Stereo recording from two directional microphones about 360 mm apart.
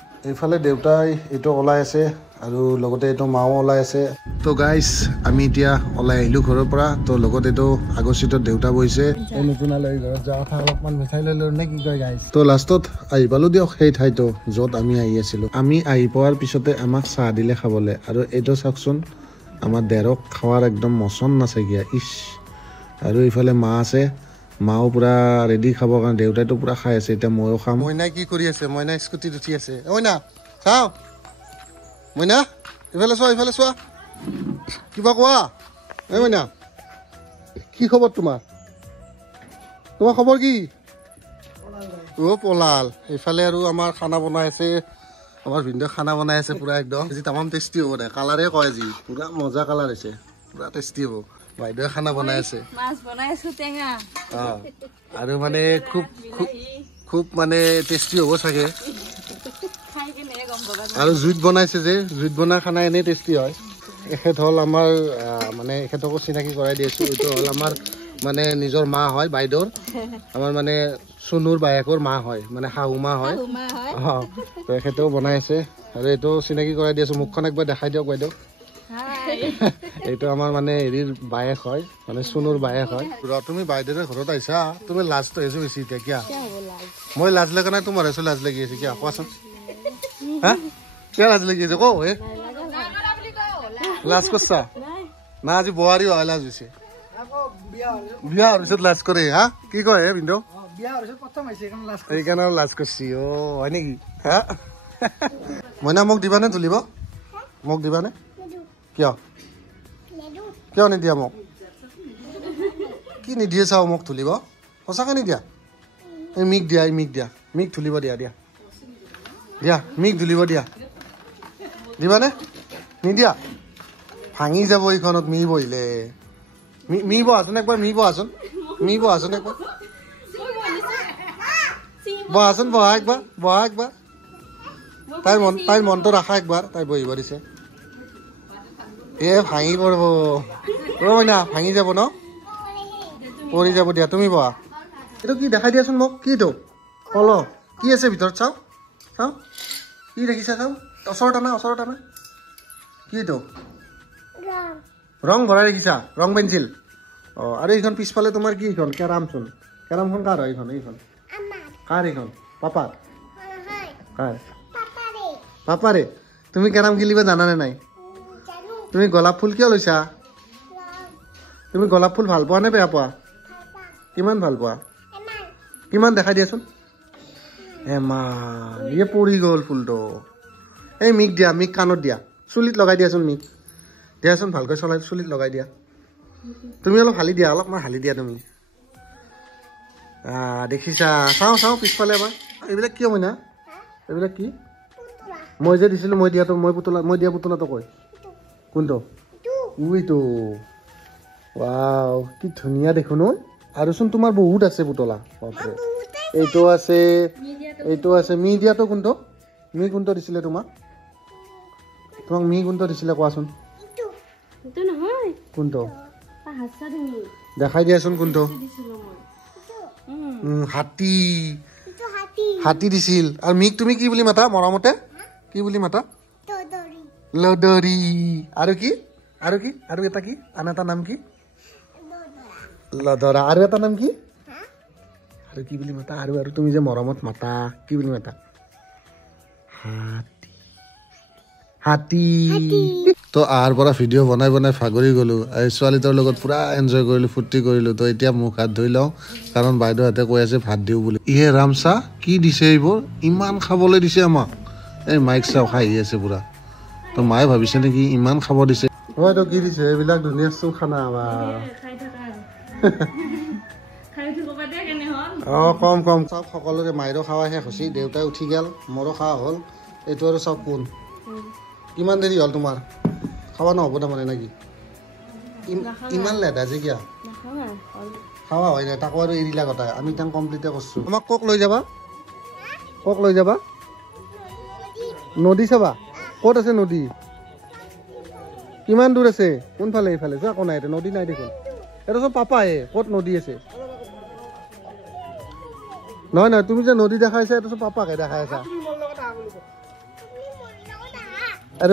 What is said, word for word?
এইফালে দেউতাই এইটো ওলাই আছে আৰু লগতে এইটো মাও ওলাই আছে তো গাইস আমি এতিয়া ওলাই আহিলো ঘৰৰ পৰা তো লগতে এইটো আগৰ সিটত দেউতা বহিছে এই নতুন লৈ ঘৰত যাওঁ খা অলপমান মিঠাই লৈ লৈ নে কি কয় গাইস তো লাষ্টত আহি পালো দিয়ক সেই ঠাইতো য'ত আমি আহি আছিলো আমি আহি পোৱাৰ পিছতে আমাক চাহ দিলে খাবলে আৰু এইটো চাকচোন আমাৰ দেৰক খাৱাৰ একদম মছন নাছে গিয়া ইস আৰু ইফালে মা আছে মাও পুৰা ৰেডি খাবৰ কাৰণে দেউতাইতো পুৰা খাই আছে এতিয়া ময়ো খাম মইনা কি কৰি আছে মইনা স্কুটিত উঠি আছে মইনা চাও মইনা ইফালে চোৱা ইফালে চোৱা কিবা কোৱা এই মইনা কি খবৰ তোমাৰ তোমাৰ খবৰ কি ও পলাল ইফালে আৰু আমাৰ খানা বনাই আছে আমাৰ ভিন্দ খানা বনাই আছে পুৰা একদম আজি তামাম টেষ্টি হ'ব দে কালাৰে কয় আজি পুৰা মজা কালাৰ আছে পুৰা টেষ্টি হ'ব বাইদেউ খানা বনাই আছে মাছ বনাই আছে টেঙা অ আৰু মানে খুব খুব মানে টেষ্টি হ'ব চাগে খাই কিনে গম পাবা আৰু জুইত বনাইছে যে জুইত বনা খানা এনে টেষ্টি হয় এখেত হল আমাৰ মানে এখেতকো চিনাকি কৰাই দিছো এইটো হল আমাৰ মানে নিজৰ মা হয় বাইদেউৰ আমাৰ মানে সুনুৰ বায়েকৰ মা হয় মানে শাহু মা হয় অ তো এখেতও বনাই আছে আৰু এইটো চিনাকি কৰাই দিছো মুখখন একবাৰ দেখাই দিয়ক বাইদেউ এইটো আমাৰ মানে হেৰিৰ বায়েক হয় মানে সুনুৰ বায়েক হয় তুমি বাইদেউৰ ঘৰত আহিছা তুমি লাজটো হৈছে বেছি এতিয়া কিয়া মই লাজ লগা নাই তোমাৰ আছে লাজ লাগি আছে কিয়া কোৱাচোন হা কিয়া লাজ লাগি আছে কো হে লাজ কৰছা না আজি বোৱাৰী হয় লাজ হৈছে বিয়া হোৱাৰ পিছত লাজ কৰে হা কি কয় হে বিন্দু বিয়া হোৱাৰ পিছত প্ৰথম হৈছে কাৰণ লাজ কৰে সেইকাৰণে লাজ কৰছি অ হয় নেকি হা মইনা মোক দিবানে তুলিব মোক দিবানে কিয় কিয় নিদিয়া মোক কি নিদিয়ে চাও মোক তুলিব সঁচাকৈ নিদিয়া এই মিক দিয়া এই মিক দিয়া মিক তুলিব দিয়া দিয়া দিয়া মিক তুলিব দিয়া দিবানে নিদিয়া ভাঙি যাব এইখনত মি বহিলে মি বহাচোন একবাৰ মি বহাচোন মি বহাচোন একবাৰ বহাচোন বহা একবাৰ বহা একবাৰ তাইৰ মন তাইৰ মনটো ৰাখা একবাৰ তাই বহিব দিছে এ ভাঙি পড়ব ও মইনা ভাঙি যাব ন পৰি যাব দিয়া তুমি বহা এইটো কি দেখাই দিয়াচোন মোক কিটো কল কি আছে ভিতৰত চাও চাও কি দেখিছা চাও ওচৰত আনা ওচৰত আনা কি তো রং ভৰাই ৰাখিছা ৰং পেন্সিল অ আৰু এইখন পিছফালে তোমাৰ কি এইখন কেৰাম চোন কেৰামখন কাৰ হয় এইখন এইখন আমাৰ কাৰ এইখন পাপা হয় কাৰ পাপাৰে পাপাৰে তুমি কেৰাম খেলিবা জানা নে নাই জানো তুমি গোলাপ ফুল কিয় লৈছা তুমি গোলাপ ফুল ভাল পোৱা নে বেয়া পোৱা কিমান ভাল পোৱা ইমান কিমান দেখাই দিয়াচোন এমা ইয়ে পৰি গল ফুলটো এই মিক দিয়া মিক কানত দিয়া চুলিত লগাই দিয়াচোন মিক দিয়াচোন ভালকৈ চলাই চুলিত লগাই দিয়া তুমি অলপ হালি দিয়া অলপ মই হালি দিয়া তুমি দেখিছা চাওঁ চাওঁ পিছফালে এবাৰ এইবিলাক কিয় মইনা এইবিলাক কি মই যে দিছিলোঁ মই দিয়াটো মই পুতলা মই দিয়া পুতলাটো কৈ কোনটো উইটো ৱাও কি ধুনীয়া দেখোন আৰুচোন তোমাৰ বহুত আছে পুতলা এইটো আছে এইটো আছে মি দিয়াটো কোনটো মি কোনটো দিছিলে তোমাক তোমাক মি কোনটো দিছিলে কোৱাচোন এইটো নহয় কোনটো হাসা তুমি দেখাই দিয়াচোন কোনটো হুম হাতী এইটো হাতী হাতী দিছিল আৰু মিক তুমি কি বুলি মাতা মৰমতে কি বুলি মাতা লদৰি লদৰি আৰু কি আৰু কি আৰু এটা কি আনাটা নাম কি লদৰা আৰু এটা নাম কি আৰু কি বুলি মাতা আৰু আৰু তুমি যে মৰমত মাতা কি বুলি মাতা হাতী হাতী তো আৰ পৰা ভিডিঅ' বনাই বনাই ফাগৰি গ'লো এই ছোৱালীটোৰ লগত পুৰা এনজয় কৰিলোঁ ফূৰ্তি কৰিলোঁ তো এতিয়া মুখ হাত ধুই লওঁ কাৰণ বাইদেউহঁতে কৈ আছে ভাত দিওঁ বুলি ইহে ৰামচা কি দিছে এইবোৰ ইমান খাবলৈ দিছে আমাক এই মাইক চাও খাই আছে পুৰা তো মায়ে ভাবিছে নেকি ইমান খাব দিছে হয়তো কি দিছে এইবিলাক ধুনীয়া চু খানা বা অঁ কম কম চব সকলোৰে মায়েৰো খাৱা শেষ হৈছে দেউতাই উঠি গ'ল মোৰো খোৱা হ'ল এইটো আৰু চব কোন কিমান দেৰি হ'ল তোমাৰ খাৱা নহ'ব তাৰমানে নেকি ইমান লেদা যে কিয়া খাৱা হয় নাই তাকো আৰু এৰিলা কথা আমি তাক কমপ্লিটে কৰিছোঁ আমাক কক লৈ যাবা কক লৈ যাবা নদী চাবা ক'ত আছে নদী কিমান দূৰ আছে কোনফালে এইফালে যোৱা একো নাই নদী নাই দেখোন এইটো চব পাপাহে ক'ত নদী আছে নহয় নহয় তুমি যে নদী দেখাইছা এইটো চব পাপাকে দেখাই আছা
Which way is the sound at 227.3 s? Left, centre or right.
Centre.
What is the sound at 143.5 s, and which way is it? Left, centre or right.
Speech, centre.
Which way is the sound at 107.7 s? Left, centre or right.
Centre.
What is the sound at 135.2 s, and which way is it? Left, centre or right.
Speech, centre.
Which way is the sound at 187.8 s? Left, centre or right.
Centre.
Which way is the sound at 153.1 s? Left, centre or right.
Centre.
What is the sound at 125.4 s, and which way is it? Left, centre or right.
Speech, centre.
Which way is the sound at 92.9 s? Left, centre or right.
Left.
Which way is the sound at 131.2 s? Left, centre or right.
Left.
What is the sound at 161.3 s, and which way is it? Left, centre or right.
Music, centre.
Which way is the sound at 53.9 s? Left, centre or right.
Centre.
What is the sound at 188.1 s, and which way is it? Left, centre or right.
Speech, centre.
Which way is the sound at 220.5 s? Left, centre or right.
Centre.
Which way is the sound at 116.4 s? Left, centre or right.
Centre.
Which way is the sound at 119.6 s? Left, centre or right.
Centre.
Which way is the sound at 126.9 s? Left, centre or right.
Centre.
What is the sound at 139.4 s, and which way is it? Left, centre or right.
Speech, centre.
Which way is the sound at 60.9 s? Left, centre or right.
Centre.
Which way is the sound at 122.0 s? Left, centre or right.
Centre.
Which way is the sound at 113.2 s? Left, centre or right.
Centre.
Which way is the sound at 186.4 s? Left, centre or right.
Centre.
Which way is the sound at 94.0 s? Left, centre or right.
Centre.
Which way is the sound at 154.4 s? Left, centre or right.
Centre.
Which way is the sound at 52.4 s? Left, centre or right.
Centre.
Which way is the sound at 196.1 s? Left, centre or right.
Centre.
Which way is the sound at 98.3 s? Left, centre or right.
Centre.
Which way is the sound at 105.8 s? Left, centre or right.
Centre.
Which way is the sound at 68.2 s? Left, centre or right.
Centre.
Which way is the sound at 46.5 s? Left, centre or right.
Centre.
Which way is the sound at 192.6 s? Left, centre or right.
Centre.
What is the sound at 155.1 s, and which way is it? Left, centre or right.
Speech, centre.